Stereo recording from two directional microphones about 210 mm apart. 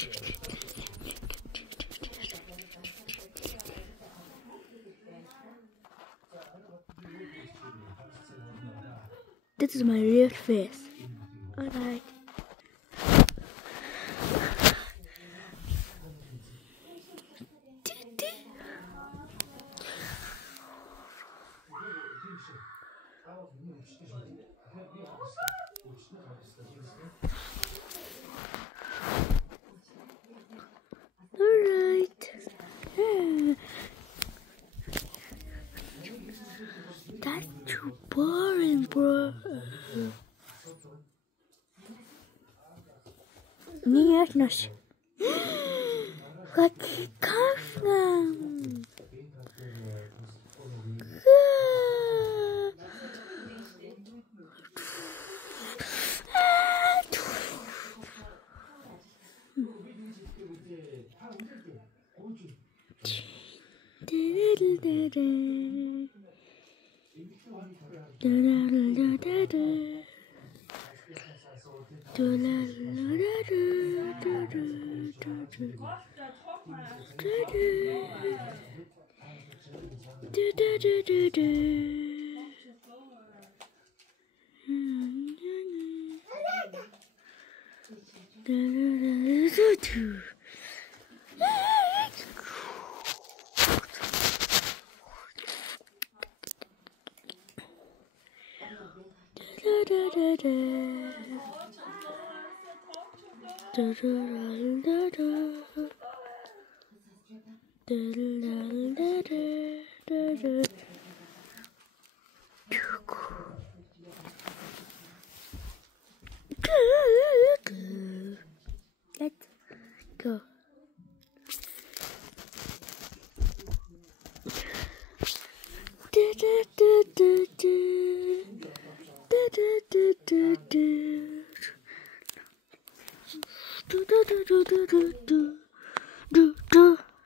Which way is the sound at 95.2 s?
15° left (ahead or behind).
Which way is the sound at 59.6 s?
15° left (ahead or behind).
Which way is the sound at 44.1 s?
15° left (ahead or behind).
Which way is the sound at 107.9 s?
25° left (ahead or behind).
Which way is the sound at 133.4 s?
20° left (ahead or behind).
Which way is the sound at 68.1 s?
25° left (ahead or behind).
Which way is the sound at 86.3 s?
30° right (ahead or behind).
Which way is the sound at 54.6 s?
10° left (ahead or behind).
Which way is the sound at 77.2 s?
25° left (ahead or behind).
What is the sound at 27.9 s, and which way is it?
Pigeon, centre (ahead or behind).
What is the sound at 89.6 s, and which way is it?
Gasp, centre (ahead or behind).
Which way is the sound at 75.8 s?
35° right (ahead or behind).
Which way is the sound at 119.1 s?
10° left (ahead or behind).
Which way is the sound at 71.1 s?
25° left (ahead or behind).